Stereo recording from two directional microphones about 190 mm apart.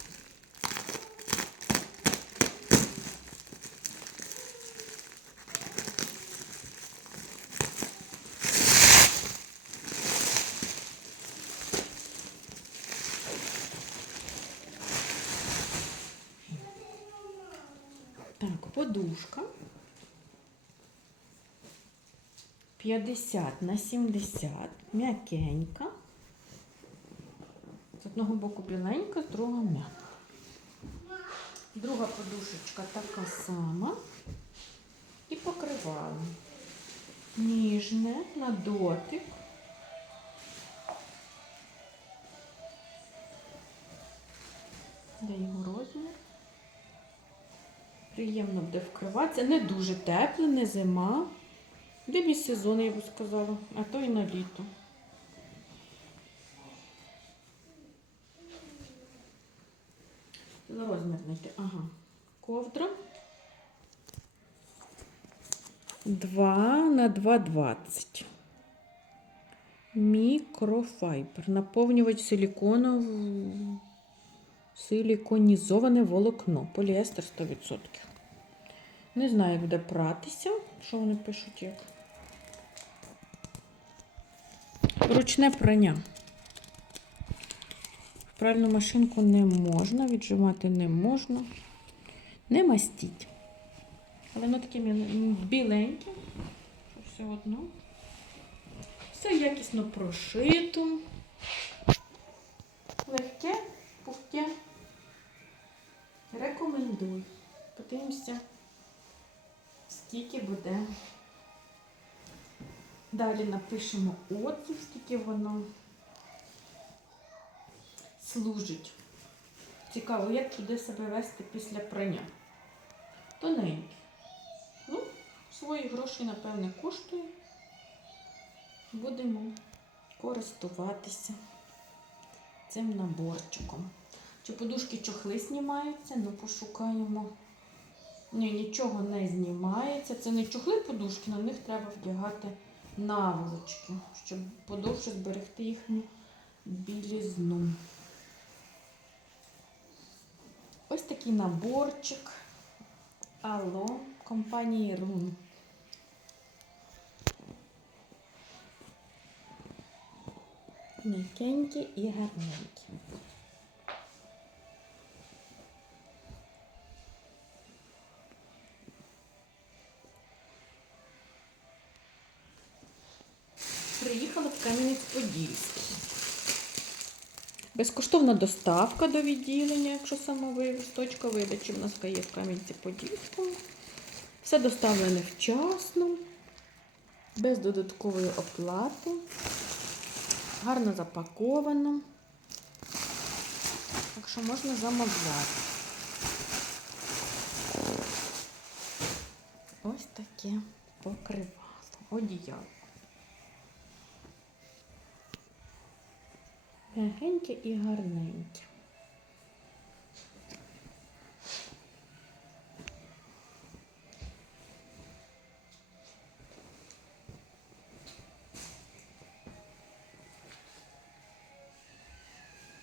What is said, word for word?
Так, подушка п'ятдесят на сімдесят, м'якенька. З одного боку біленька, з другого м'яка. Друга подушечка така сама. І покривало. Ніжне, на дотик. Де його розмір? Приємно буде вкриватися. Не дуже тепле, не зима. Демісезон, я би сказала, а то і на літо. Розмір знайти. Ага. Ковдра. два на два двадцять. Мікрофайбер. Наповнювач силіконов... силіконізоване волокно. Поліестер сто відсотків. Не знаю, як буде пратися. Що вони пишуть як? Ручне прання. В пральну машинку не можна, віджимати не можна. Не мастіть. Але воно таке біленьке. Все одно. Все якісно прошито. Легке, пухке. Рекомендую. Подивимося, скільки буде. Далі напишемо отзыв, скільки воно служить. Цікаво, як буде себе вести після прання. Тоненький. Ну, свої гроші, напевне, коштує. Будемо користуватися цим наборчиком. Чи подушки чохли знімаються? Ну, пошукаємо. Ні, нічого не знімається. Це не чохли подушки, на них треба вдягати наволочки, щоб подовше зберегти їхню білізну. Ось такий наборчик. Алло, компанії Рун. М'якенький і гарненький. Приїхала в Кам'янець-Подільський. Безкоштовна доставка до відділення, якщо самовивіз, точка видачі в нас є в Кам'янці-Подільському. Все доставлене вчасно, без додаткової оплати. Гарно запаковано. Так що можна замовляти. Ось таке покривало, одіяло. Мягеньке і гарненьке.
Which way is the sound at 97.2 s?
50° left (ahead or behind).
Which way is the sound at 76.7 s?
30° left (ahead or behind).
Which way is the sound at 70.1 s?
40° left (ahead or behind).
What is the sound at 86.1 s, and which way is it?
Music, 30° left (ahead or behind).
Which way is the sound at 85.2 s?
60° left (ahead or behind).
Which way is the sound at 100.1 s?
80° left.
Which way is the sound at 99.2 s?
70° left (ahead or behind).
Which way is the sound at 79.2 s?
25° left (ahead or behind).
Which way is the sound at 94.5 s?
60° left (ahead or behind).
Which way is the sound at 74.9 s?
30° left (ahead or behind).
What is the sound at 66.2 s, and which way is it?
Speech, 45° left (ahead or behind).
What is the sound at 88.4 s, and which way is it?
Speech, 65° left (ahead or behind).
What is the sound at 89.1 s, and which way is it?
Speech, 55° left (ahead or behind).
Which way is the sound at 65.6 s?
25° left (ahead or behind).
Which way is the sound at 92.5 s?
65° left (ahead or behind).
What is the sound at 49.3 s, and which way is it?
A woman's voice, 30° left (ahead or behind).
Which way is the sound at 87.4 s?
40° left (ahead or behind).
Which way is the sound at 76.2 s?
50° left (ahead or behind).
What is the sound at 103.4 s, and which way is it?
Speech, 15° left (ahead or behind).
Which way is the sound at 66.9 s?
45° left (ahead or behind).